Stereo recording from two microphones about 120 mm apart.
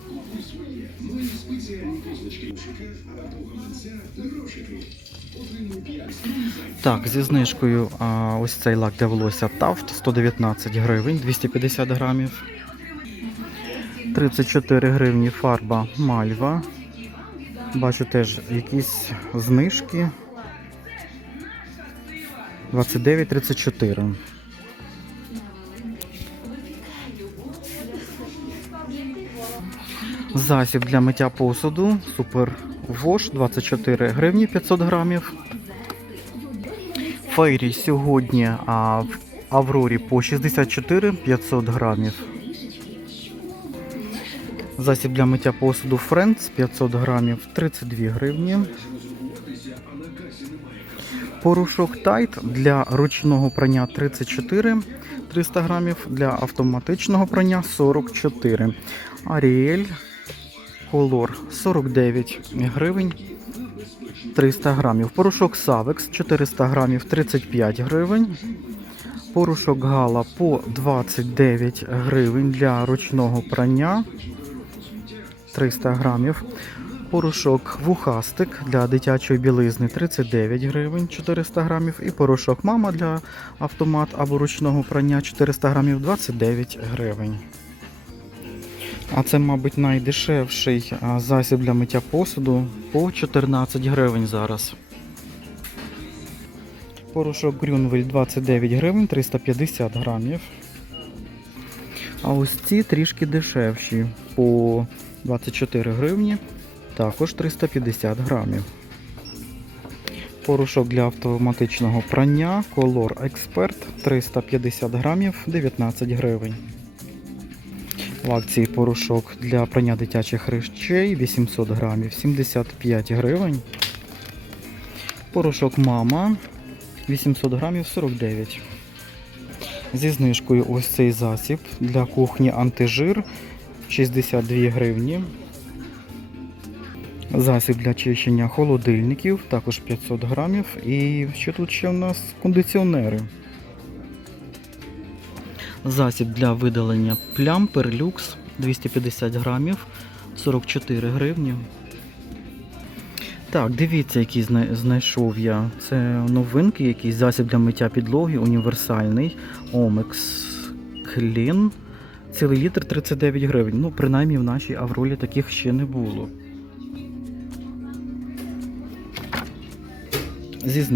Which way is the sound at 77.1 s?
Centre (ahead or behind).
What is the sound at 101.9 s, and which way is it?
Music, 10° right (ahead or behind).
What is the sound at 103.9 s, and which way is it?
Speech, centre (ahead or behind).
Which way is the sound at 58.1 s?
25° right (ahead or behind).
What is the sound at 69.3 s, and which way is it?
Speech, 20° right (ahead or behind).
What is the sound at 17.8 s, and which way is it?
Speech, 20° right (ahead or behind).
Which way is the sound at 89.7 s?
5° left (ahead or behind).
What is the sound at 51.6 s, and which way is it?
Speech, 15° right (ahead or behind).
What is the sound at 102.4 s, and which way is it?
Speech, 20° right (ahead or behind).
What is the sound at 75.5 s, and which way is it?
Speech, 10° right (ahead or behind).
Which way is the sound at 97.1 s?
Centre (ahead or behind).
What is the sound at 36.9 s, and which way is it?
Speech, 5° left (ahead or behind).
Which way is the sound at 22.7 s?
20° right (ahead or behind).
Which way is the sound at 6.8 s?
Centre (ahead or behind).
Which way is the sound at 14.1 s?
25° right (ahead or behind).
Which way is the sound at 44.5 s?
5° left (ahead or behind).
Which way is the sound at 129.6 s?
Centre (ahead or behind).